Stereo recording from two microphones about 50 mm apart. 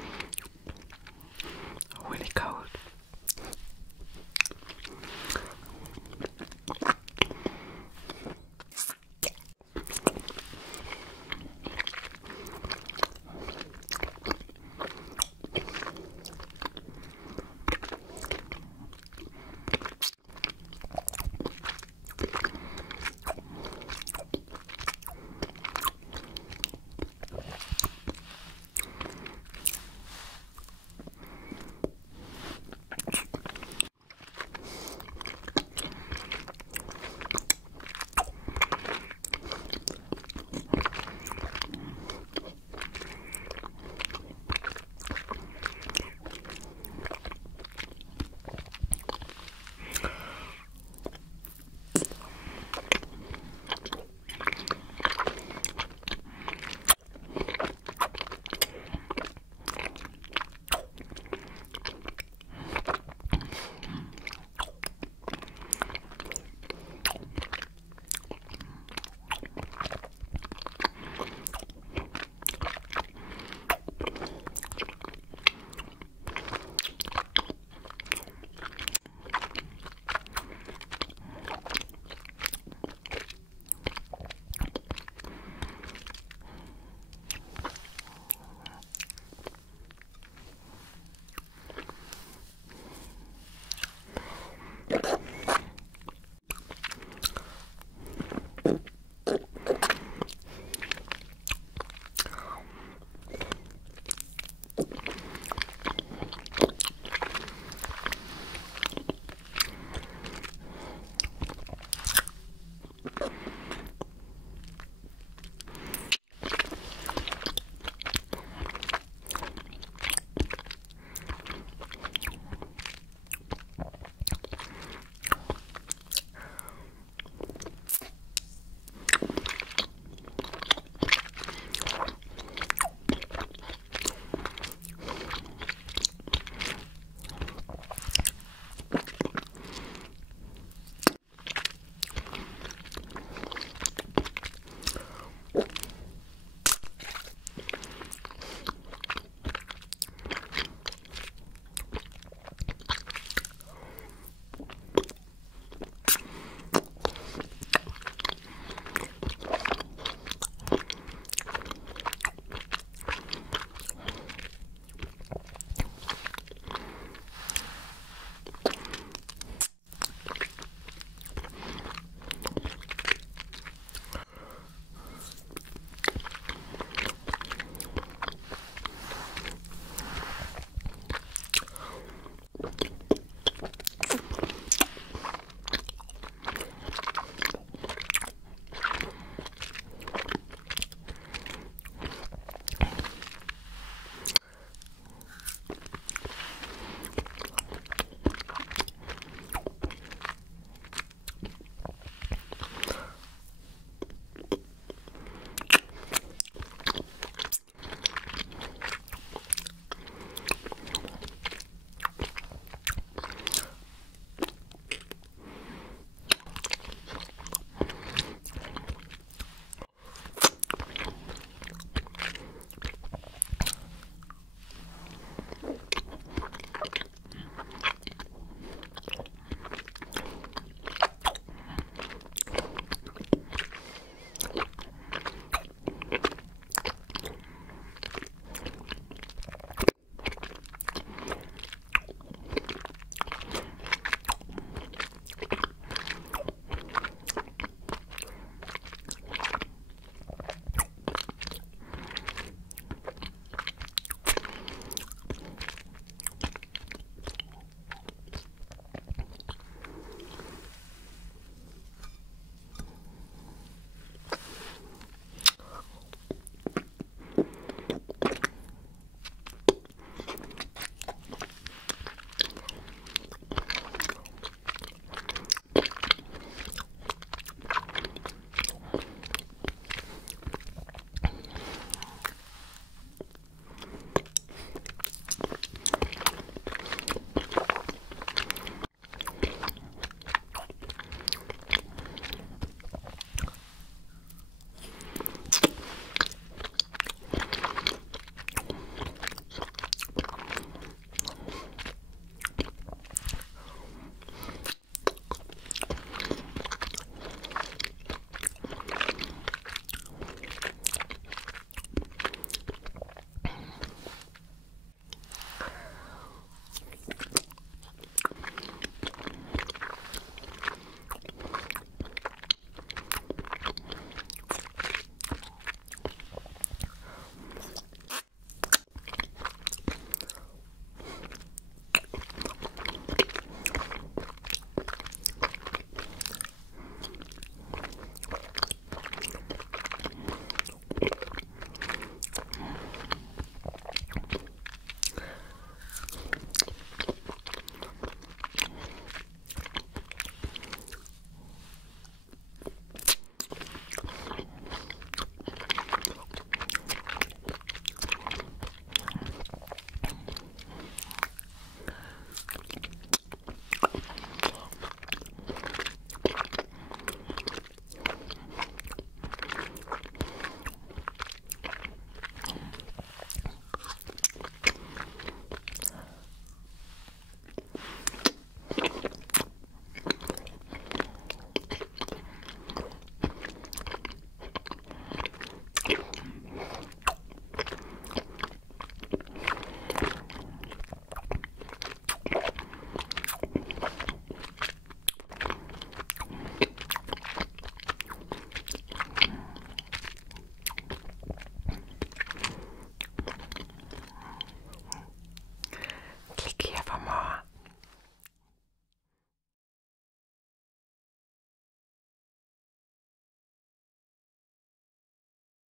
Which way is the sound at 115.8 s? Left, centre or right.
Right.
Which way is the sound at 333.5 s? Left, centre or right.
Right.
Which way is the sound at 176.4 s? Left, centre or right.
Right.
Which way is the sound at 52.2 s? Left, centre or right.
Right.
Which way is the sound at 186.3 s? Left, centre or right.
Right.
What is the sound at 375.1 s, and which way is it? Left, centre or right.
Biting, right.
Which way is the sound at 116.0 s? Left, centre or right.
Centre.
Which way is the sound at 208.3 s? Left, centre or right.
Centre.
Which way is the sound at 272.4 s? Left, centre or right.
Right.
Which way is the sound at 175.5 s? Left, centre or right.
Right.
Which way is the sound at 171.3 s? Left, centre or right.
Right.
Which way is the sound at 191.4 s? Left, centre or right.
Right.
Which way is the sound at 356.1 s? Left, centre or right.
Right.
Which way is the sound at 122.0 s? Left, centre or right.
Right.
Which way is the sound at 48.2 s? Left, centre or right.
Right.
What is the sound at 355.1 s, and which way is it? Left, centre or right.
Biting, right.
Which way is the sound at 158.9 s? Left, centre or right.
Centre.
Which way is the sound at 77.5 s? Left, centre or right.
Right.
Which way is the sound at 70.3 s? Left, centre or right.
Right.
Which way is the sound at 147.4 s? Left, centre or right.
Centre.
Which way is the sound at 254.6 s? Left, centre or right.
Right.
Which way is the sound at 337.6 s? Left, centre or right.
Right.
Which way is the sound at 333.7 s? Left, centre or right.
Right.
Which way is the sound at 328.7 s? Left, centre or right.
Right.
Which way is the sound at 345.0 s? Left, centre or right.
Centre.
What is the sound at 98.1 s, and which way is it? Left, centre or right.
Biting, right.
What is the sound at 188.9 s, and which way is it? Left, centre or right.
Biting, right.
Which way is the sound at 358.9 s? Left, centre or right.
Right.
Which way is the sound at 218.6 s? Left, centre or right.
Centre.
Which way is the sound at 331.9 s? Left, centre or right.
Right.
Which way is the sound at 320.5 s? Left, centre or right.
Right.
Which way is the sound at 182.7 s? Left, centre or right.
Right.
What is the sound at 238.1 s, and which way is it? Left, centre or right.
Crunch, right.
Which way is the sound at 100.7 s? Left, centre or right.
Centre.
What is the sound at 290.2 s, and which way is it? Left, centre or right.
Chewing, right.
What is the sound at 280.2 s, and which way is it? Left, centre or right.
Walk, right.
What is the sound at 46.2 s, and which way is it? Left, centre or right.
Biting, right.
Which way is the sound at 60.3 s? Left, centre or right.
Right.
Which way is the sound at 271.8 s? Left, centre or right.
Right.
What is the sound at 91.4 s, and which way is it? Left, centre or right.
Biting, right.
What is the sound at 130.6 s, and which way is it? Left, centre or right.
Crunch, centre.